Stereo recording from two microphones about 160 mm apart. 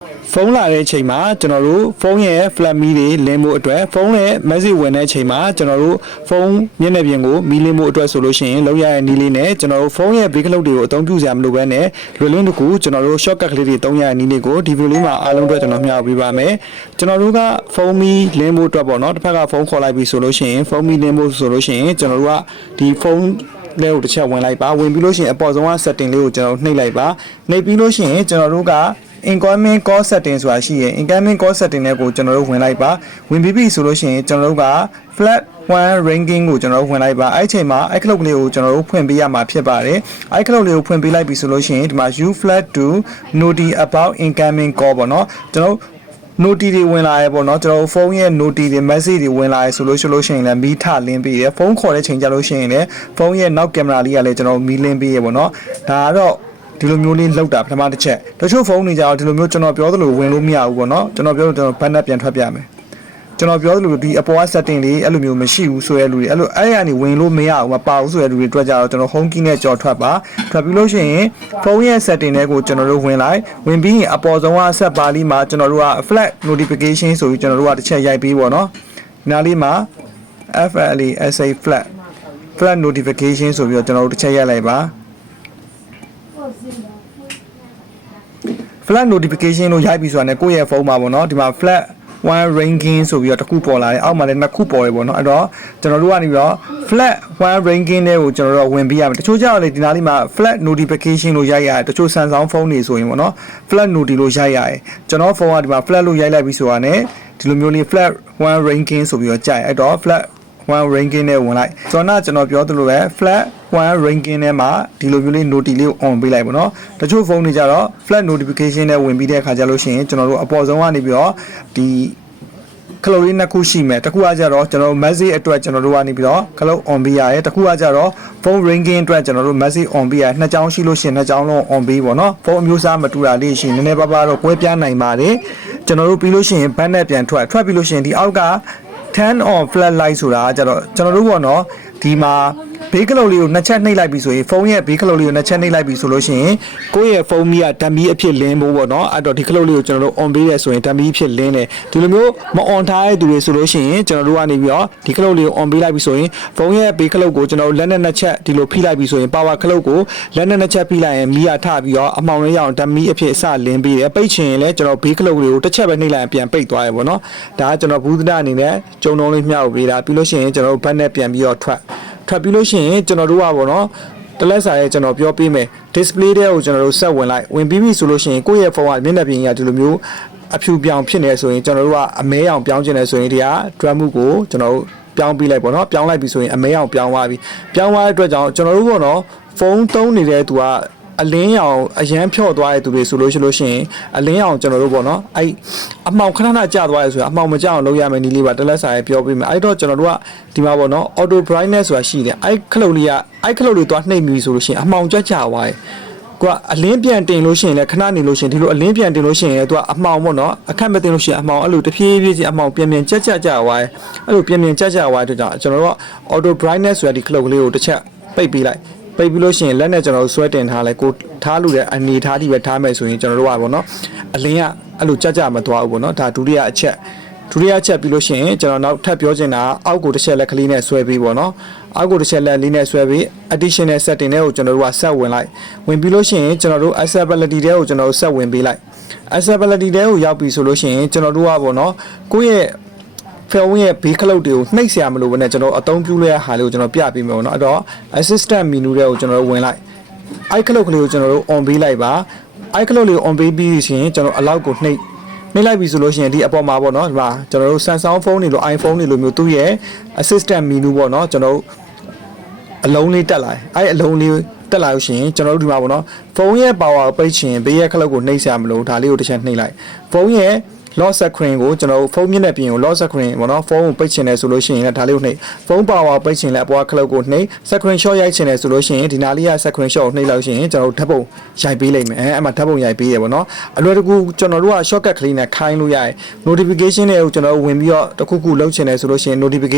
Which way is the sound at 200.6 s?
30° right (ahead or behind).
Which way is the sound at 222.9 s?
30° right (ahead or behind).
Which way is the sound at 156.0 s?
35° right (ahead or behind).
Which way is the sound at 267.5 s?
30° right (ahead or behind).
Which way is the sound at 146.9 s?
50° right (ahead or behind).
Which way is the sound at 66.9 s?
20° right (ahead or behind).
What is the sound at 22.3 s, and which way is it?
A man's voice, 35° right (ahead or behind).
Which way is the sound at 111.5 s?
20° right (ahead or behind).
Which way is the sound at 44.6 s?
20° right (ahead or behind).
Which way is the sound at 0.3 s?
45° right (ahead or behind).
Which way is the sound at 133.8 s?
20° right (ahead or behind).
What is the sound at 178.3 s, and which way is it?
Speech, 30° right (ahead or behind).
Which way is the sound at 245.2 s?
30° right (ahead or behind).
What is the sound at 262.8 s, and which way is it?
A man's voice, 30° right (ahead or behind).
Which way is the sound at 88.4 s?
15° right (ahead or behind).